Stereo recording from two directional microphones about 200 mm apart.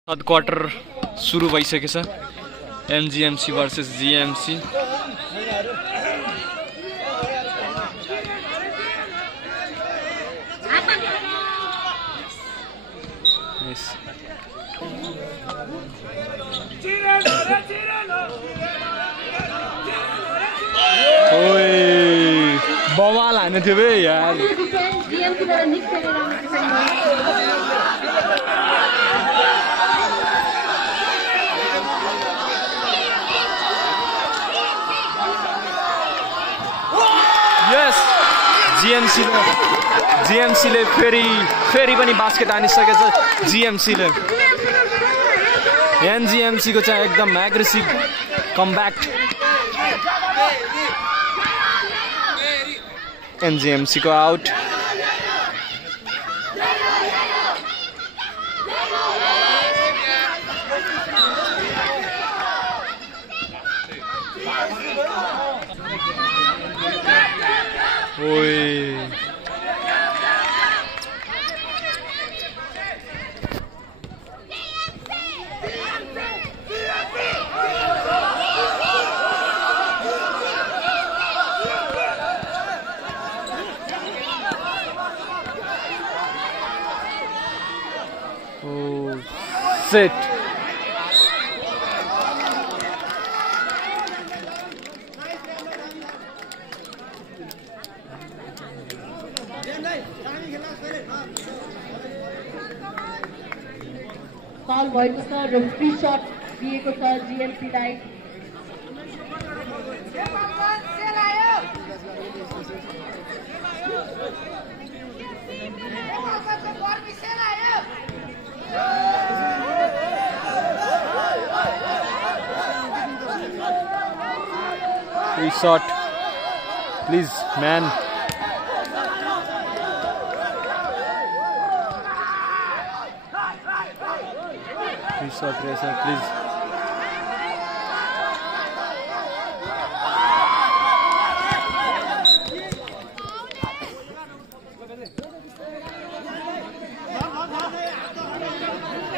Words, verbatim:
Third quarter सुरु भइसकेछ MGMC versus GMC. Yes ओए बवाल हान्नु थियो बे यार। यस जीएमसी ले जीएमसी ले फेरि फेरि पनि बास्केट हानिसकेछ जीएमसी ले। एनजीएमसी को चाहिँ एकदम एग्रेसिभ कमब्याक एनजीएमसी को आउट। ओए Sit. Foul भएको छ र फ्री शट दिएको छ GMC lie. Free shot, please, man. Free shot, racer, please.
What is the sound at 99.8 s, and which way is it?
Chatter, 45° right (ahead or behind).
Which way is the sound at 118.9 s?
15° right (ahead or behind).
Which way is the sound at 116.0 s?
35° right (ahead or behind).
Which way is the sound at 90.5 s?
50° right (ahead or behind).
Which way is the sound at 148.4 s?
30° right (ahead or behind).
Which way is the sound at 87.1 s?
35° right (ahead or behind).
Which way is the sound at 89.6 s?
40° right (ahead or behind).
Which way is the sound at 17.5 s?
35° left (ahead or behind).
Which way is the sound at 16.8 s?
35° left (ahead or behind).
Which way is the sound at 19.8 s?
35° left (ahead or behind).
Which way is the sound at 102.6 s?
15° right (ahead or behind).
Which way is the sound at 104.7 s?
35° right (ahead or behind).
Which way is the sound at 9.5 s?
50° left (ahead or behind).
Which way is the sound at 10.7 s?
45° left (ahead or behind).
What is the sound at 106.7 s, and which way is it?
A woman's voice, 35° right (ahead or behind).